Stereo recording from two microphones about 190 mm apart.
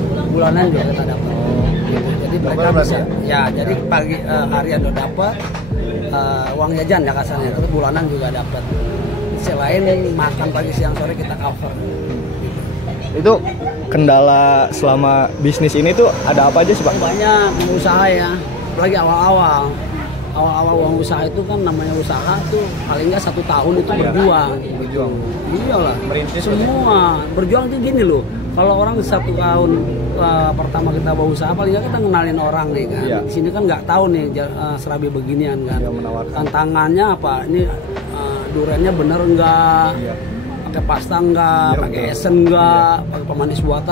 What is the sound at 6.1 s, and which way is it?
Speech, 65° left (ahead or behind).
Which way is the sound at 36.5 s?
65° left (ahead or behind).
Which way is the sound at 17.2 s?
65° left (ahead or behind).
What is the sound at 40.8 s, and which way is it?
Speech, 65° left (ahead or behind).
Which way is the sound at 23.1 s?
65° left (ahead or behind).